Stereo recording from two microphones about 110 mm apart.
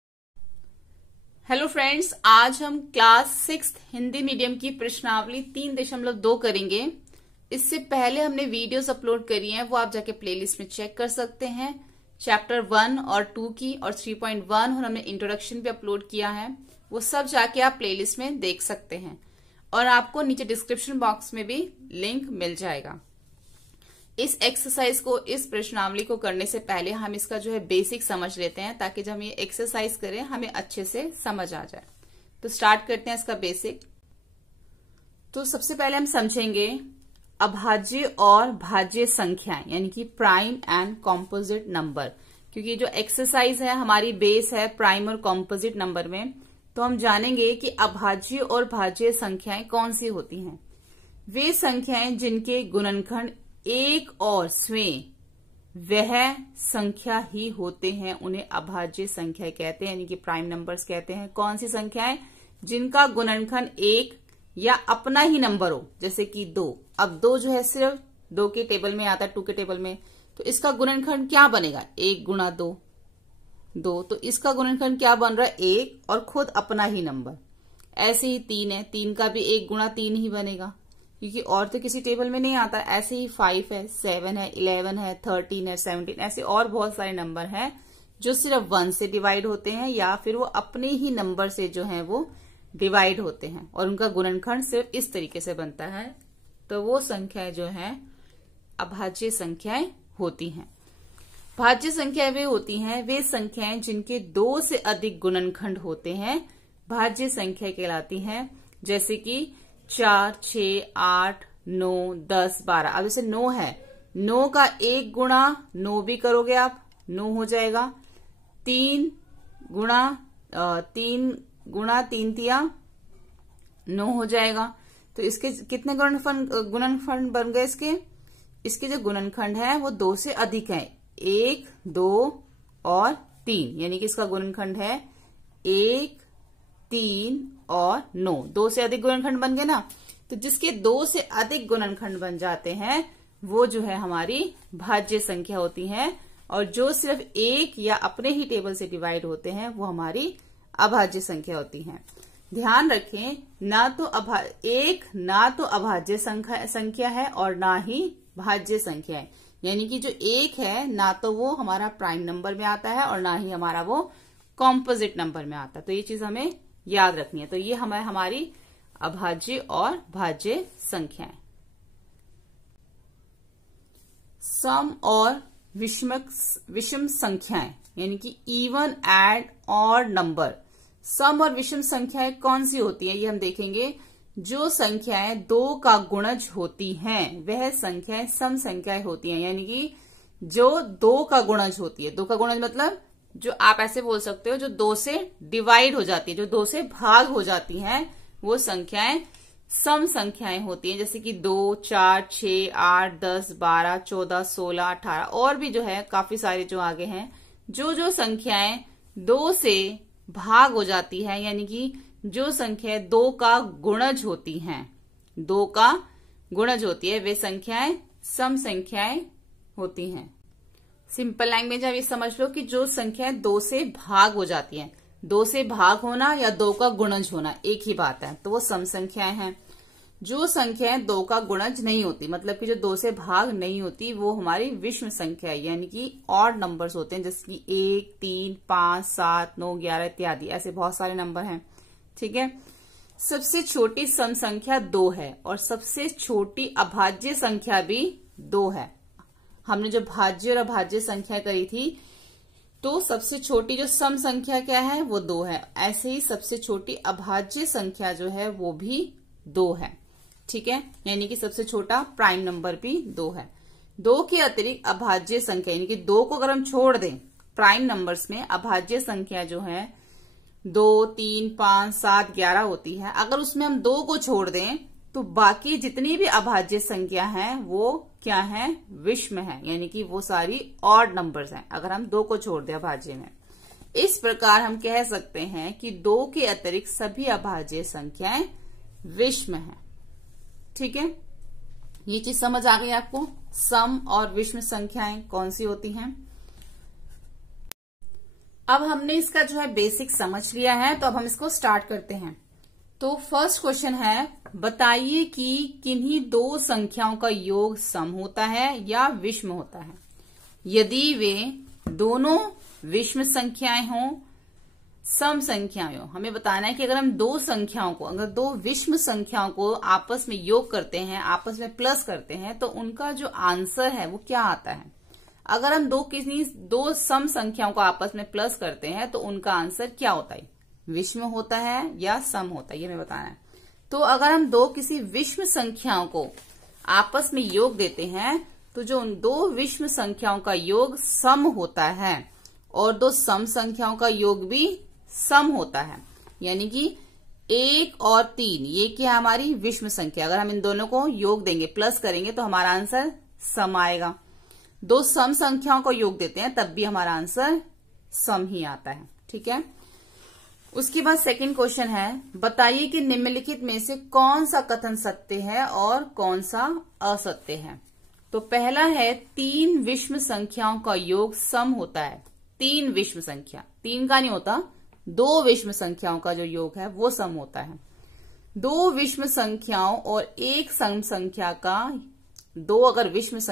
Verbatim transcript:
Hello friends, आज हम class six Hindi medium की प्रश्नावली तीन दशमलव दो करेंगे। इससे पहले हमने वीडियोस अपलोड करी हैं, वो आप जाके प्लेलिस्ट में चेक कर सकते हैं। चैप्टर वन और टू की और थ्री पॉइंट वन और हमने इंट्रोडक्शन भी अपलोड किया है, वो सब जाके आप प्लेलिस्ट में देख सकते हैं और आपको नीचे डिस्क्रिप्शन बॉक्स में भी लिंक मिल जाएगा। इस एक्सरसाइज को, इस प्रश्नावली को करने से पहले हम इसका जो है बेसिक समझ लेते हैं, ताकि जब हम ये एक्सरसाइज करें हमें अच्छे से समझ आ जाए। तो स्टार्ट करते हैं इसका बेसिक। तो सबसे पहले हम समझेंगे अभाज्य और भाज्य संख्याएं, यानी कि प्राइम एंड कॉम्पोजिट नंबर। क्योंकि जो एक्सरसाइज है हमारी बेस है प्राइम और कॉम्पोजिट नंबर में, तो हम जानेंगे कि अभाज्य और भाज्य संख्याएं कौन सी होती हैं। वे संख्याएं जिनके गुणनखंड एक और स्वयं वह संख्या ही होते हैं, उन्हें अभाज्य संख्या कहते हैं, यानी कि प्राइम नंबर्स कहते हैं। कौन सी संख्याएं? जिनका गुणनखंड एक या अपना ही नंबर हो, जैसे कि दो। अब दो जो है सिर्फ दो के टेबल में आता है, टू के टेबल में, तो इसका गुणनखंड क्या बनेगा? एक गुणा दो, दो। तो इसका गुणनखंड क्या बन रहा है? एक, और खुद अपना ही नंबर। ऐसे ही तीन है, तीन का भी एक गुणा तीन ही बनेगा, क्योंकि और तो किसी टेबल में नहीं आता। ऐसे ही फाइव है, सेवन है, इलेवन है, थर्टीन है, सेवनटीन, ऐसे और बहुत सारे नंबर हैं जो सिर्फ वन से डिवाइड होते हैं या फिर वो अपने ही नंबर से जो है वो डिवाइड होते हैं और उनका गुणनखंड सिर्फ इस तरीके से बनता है। तो वो संख्याएं जो है अभाज्य संख्याएं होती हैं। भाज्य संख्याएं वे होती हैं, वे संख्याएं जिनके दो से अधिक गुणनखंड होते हैं, भाज्य संख्या कहलाती हैं। जैसे कि चार, छह, आठ, नौ, दस, बारह। अब जैसे नौ है, नौ का एक गुणा नौ भी करोगे आप, नौ हो जाएगा। तीन गुणा तीन गुणा तीन तिया नौ हो जाएगा। तो इसके कितने गुणनखंड गुणनखंड बन गए इसके? इसके जो गुणनखंड है वो दो से अधिक है, एक, दो और तीन, यानी कि इसका गुणनखंड है एक, तीन और नौ। दो से अधिक गुणनखंड बन गए ना। तो जिसके दो से अधिक गुणनखंड बन जाते हैं वो जो है हमारी भाज्य संख्या होती है, और जो सिर्फ एक या अपने ही टेबल से डिवाइड होते हैं वो हमारी अभाज्य संख्या होती है। ध्यान रखें, ना तो अभा एक ना तो अभाज्य संख्या है और ना ही भाज्य संख्या है। यानी कि जो एक है ना तो वो हमारा प्राइम नंबर में आता है और ना ही हमारा वो कॉम्पोजिट नंबर में आता है। तो ये चीज हमें याद रखनी है। तो ये हमारे हमारी अभाज्य और भाज्य संख्याएं। सम और विषम विषम संख्याएं, यानी कि इवन एड और नंबर। सम और विषम संख्याएं कौन सी होती है ये हम देखेंगे। जो संख्याएं दो का गुणज होती हैं वह संख्याएं सम संख्याएं होती हैं, यानी कि जो दो का गुणज होती है। दो का गुणज मतलब जो आप ऐसे बोल सकते हो, जो दो से डिवाइड हो जाती है, जो दो से भाग हो जाती हैं, वो संख्याएं सम संख्याएं होती हैं। जैसे कि दो, चार, छह, आठ, दस, बारह, चौदह, सोलह, अठारह और भी जो है काफी सारे जो आगे हैं जो जो संख्याएं दो से भाग हो जाती है, यानी कि जो संख्याएं दो का गुणज होती हैं, दो का गुणज होती है, वे संख्याएं सम संख्याएं होती हैं। सिंपल लैंग्वेज आप ये समझ लो कि जो संख्याएं दो से भाग हो जाती हैं, दो से भाग होना या दो का गुणज होना एक ही बात है, तो वो सम संख्याएं हैं। जो संख्याएं दो का गुणज नहीं होती, मतलब कि जो दो से भाग नहीं होती, वो हमारी विषम संख्या यानी कि ऑड नंबर्स होते हैं, जैसे कि एक, तीन, पांच, सात, नौ, ग्यारह इत्यादि, ऐसे बहुत सारे नंबर हैं। ठीक है। सबसे छोटी सम संख्या दो है और सबसे छोटी अभाज्य संख्या भी दो है। हमने जो भाज्य और अभाज्य संख्या करी थी, तो सबसे छोटी जो सम संख्या क्या है, वो दो है। ऐसे ही सबसे छोटी अभाज्य संख्या जो है वो भी दो है। ठीक है, यानी कि सबसे छोटा प्राइम नंबर भी दो है। दो के अतिरिक्त अभाज्य संख्या, यानी कि दो को अगर हम छोड़ दें प्राइम नंबर्स में, अभाज्य संख्या जो है दो, तीन, पांच, सात, ग्यारह होती है। अगर उसमें हम दो को छोड़ दें तो बाकी जितनी भी अभाज्य संख्या है वो क्या है, विषम है, यानी कि वो सारी ऑड नंबर्स हैं अगर हम दो को छोड़ दें अभाज्य में। इस प्रकार हम कह सकते हैं कि दो के अतिरिक्त सभी अभाज्य संख्याएं विषम हैं। ठीक है, ये चीज समझ आ गई आपको। सम और विषम संख्याएं कौन सी होती हैं। अब हमने इसका जो है बेसिक समझ लिया है, तो अब हम इसको स्टार्ट करते हैं। तो फर्स्ट क्वेश्चन है, बताइए कि किन्हीं दो संख्याओं का योग सम होता है या विषम होता है। यदि वे दोनों विषम संख्याएं हों, सम संख्याएं हो। हमें बताना है कि अगर हम दो संख्याओं को, अगर दो विषम संख्याओं को आपस में योग करते हैं, आपस में प्लस करते हैं, तो उनका जो आंसर है वो क्या आता है। अगर हम दो किसी दो सम संख्याओं को आपस में प्लस करते हैं तो उनका आंसर क्या होता है, विषम होता है या सम होता है, ये हमें बताना है। तो अगर हम दो किसी विषम संख्याओं को आपस में योग देते हैं तो जो उन दो विषम संख्याओं का योग सम होता है और दो सम संख्याओं का योग भी सम होता है। यानी कि एक और तीन, ये क्या हमारी विषम संख्या, अगर हम इन दोनों को योग देंगे, प्लस करेंगे, तो हमारा आंसर सम आएगा। दो सम संख्याओं को योग देते हैं तब भी हमारा आंसर सम ही आता है। ठीक है, उसके बाद सेकंड क्वेश्चन है, बताइए कि निम्नलिखित में से कौन सा कथन सत्य है और कौन सा असत्य है। तो पहला है, तीन विषम संख्याओं का योग सम होता है। तीन विषम संख्या, तीन का नहीं होता, दो विषम संख्याओं का जो योग है वो सम होता है। दो विषम संख्याओं और एक सम संख्या का, दो अगर विषम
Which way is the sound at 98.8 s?
5° left (ahead or behind).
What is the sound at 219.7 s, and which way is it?
Speech, 25° left (ahead or behind).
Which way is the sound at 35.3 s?
30° right (ahead or behind).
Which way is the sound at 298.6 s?
15° right (ahead or behind).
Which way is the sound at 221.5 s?
5° left (ahead or behind).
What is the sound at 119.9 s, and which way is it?
Speech, 20° right (ahead or behind).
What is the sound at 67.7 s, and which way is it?
A woman's voice, 20° right (ahead or behind).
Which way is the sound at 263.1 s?
35° right (ahead or behind).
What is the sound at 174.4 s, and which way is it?
Speech, 35° right (ahead or behind).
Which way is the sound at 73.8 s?
40° right (ahead or behind).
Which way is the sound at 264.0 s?
40° right (ahead or behind).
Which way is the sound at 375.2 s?
35° right (ahead or behind).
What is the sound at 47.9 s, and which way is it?
Speech, 20° right (ahead or behind).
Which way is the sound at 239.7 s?
15° right (ahead or behind).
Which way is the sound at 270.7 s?
40° right (ahead or behind).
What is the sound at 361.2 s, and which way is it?
A woman's voice, 20° right (ahead or behind).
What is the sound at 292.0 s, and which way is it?
A woman's voice, 35° right (ahead or behind).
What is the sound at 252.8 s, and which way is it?
A woman's voice, 45° right (ahead or behind).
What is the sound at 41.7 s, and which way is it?
A woman's voice, 15° right (ahead or behind).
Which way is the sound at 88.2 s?
45° right (ahead or behind).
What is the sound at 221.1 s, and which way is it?
A woman's voice, 15° left (ahead or behind).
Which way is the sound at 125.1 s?
25° right (ahead or behind).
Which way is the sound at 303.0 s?
40° right (ahead or behind).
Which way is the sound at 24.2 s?
Centre (ahead or behind).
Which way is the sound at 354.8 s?
35° right (ahead or behind).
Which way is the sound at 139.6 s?
40° right (ahead or behind).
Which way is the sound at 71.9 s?
45° right (ahead or behind).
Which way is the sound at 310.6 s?
Centre (ahead or behind).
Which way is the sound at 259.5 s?
50° right (ahead or behind).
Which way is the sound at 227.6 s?
30° right (ahead or behind).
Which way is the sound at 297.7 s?
5° right (ahead or behind).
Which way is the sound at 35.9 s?
20° right (ahead or behind).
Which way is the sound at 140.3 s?
50° right (ahead or behind).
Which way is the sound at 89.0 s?
25° right (ahead or behind).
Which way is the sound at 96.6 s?
10° right (ahead or behind).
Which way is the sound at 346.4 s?
30° right (ahead or behind).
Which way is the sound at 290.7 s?
20° right (ahead or behind).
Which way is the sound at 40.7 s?
40° right (ahead or behind).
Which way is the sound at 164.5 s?
Centre (ahead or behind).